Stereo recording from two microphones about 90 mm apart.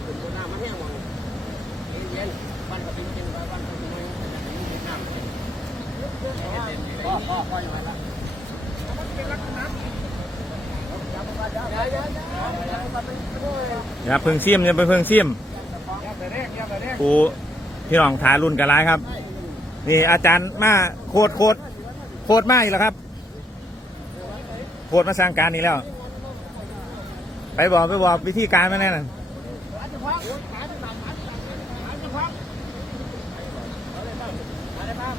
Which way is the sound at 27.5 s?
35° left (ahead or behind).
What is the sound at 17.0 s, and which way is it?
Speech, 15° left (ahead or behind).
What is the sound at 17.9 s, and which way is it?
A man's voice, 20° left (ahead or behind).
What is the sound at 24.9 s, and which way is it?
Speech, 35° left (ahead or behind).